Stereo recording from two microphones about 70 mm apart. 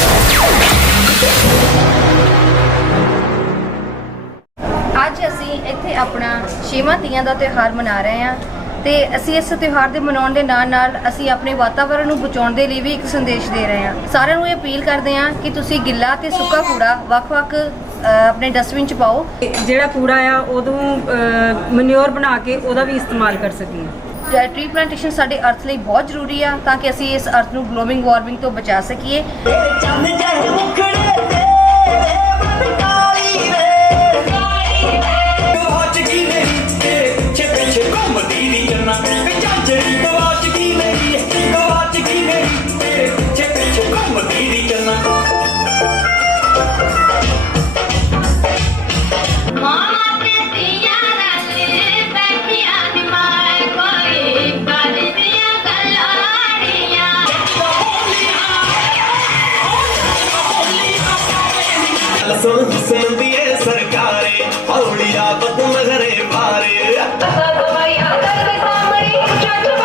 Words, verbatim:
ਅੱਜ ਅਸੀਂ ਇੱਥੇ ਆਪਣਾ ਛੇਵਾਂ ਤੀਆਂ ਦਾ ਤਿਉਹਾਰ ਮਨਾ ਰਹੇ ਹਾਂ ਤੇ ਅਸੀਂ ਇਸ ਤਿਉਹਾਰ ਦੇ ਮਨਾਉਣ ਦੇ ਨਾਲ ਨਾਲ ਅਸੀਂ ਆਪਣੇ ਵਾਤਾਵਰਣ ਨੂੰ ਬਚਾਉਣ ਦੇ ਲਈ ਵੀ ਇੱਕ ਸੰਦੇਸ਼ ਦੇ ਰਹੇ ਹਾਂ। ਸਾਰਿਆਂ ਨੂੰ ਇਹ ਅਪੀਲ ਕਰਦੇ ਹਾਂ ਕਿ ਤੁਸੀਂ ਗਿੱਲਾ ਤੇ ਸੁੱਕਾ ਕੂੜਾ ਵੱਖ-ਵੱਖ ਆਪਣੇ ਡਸਟਬਿਨ ਚ ਪਾਓ। ਜਿਹੜਾ ਕੂੜਾ ਆ ਉਦੋਂ ਮਨਿਓਰ ਬਣਾ ਕੇ ਉਹਦਾ ਵੀ ਇਸਤੇਮਾਲ ਕਰ ਸਕੀਏ। ਟ੍ਰੀ ਪਲਾਂਟੇਸ਼ਨ ਸਾਡੇ ਅਰਥ ਲਈ ਬਹੁਤ ਜ਼ਰੂਰੀ ਆ ਤਾਂ ਕਿ ਅਸੀਂ ਇਸ ਅਰਥ ਨੂੰ ਗਲੋਬਲ ਵਾਰਮਿੰਗ ਤੋਂ ਬਚਾ ਸਕੀਏ। सरकारे हौलिया बद मगरे पारे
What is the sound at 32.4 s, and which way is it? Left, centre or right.
Music, left.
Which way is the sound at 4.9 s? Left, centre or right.
Centre.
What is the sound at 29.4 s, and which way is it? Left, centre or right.
Music, left.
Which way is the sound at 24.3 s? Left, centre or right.
Centre.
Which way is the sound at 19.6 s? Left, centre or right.
Centre.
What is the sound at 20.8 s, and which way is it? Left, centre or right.
A woman's voice, centre.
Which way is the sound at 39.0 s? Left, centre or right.
Left.